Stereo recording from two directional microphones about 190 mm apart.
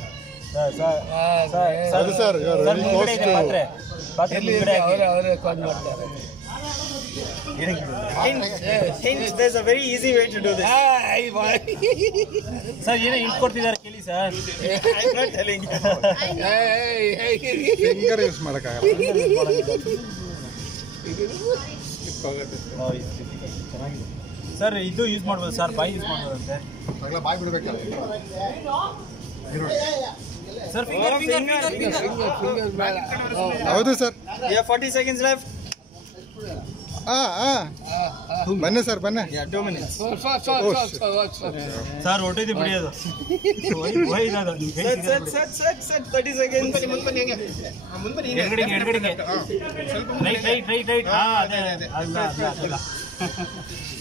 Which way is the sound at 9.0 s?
65° left (ahead or behind).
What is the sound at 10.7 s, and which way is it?
Speech, 50° right (ahead or behind).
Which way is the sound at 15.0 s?
70° left (ahead or behind).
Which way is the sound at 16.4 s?
45° right (ahead or behind).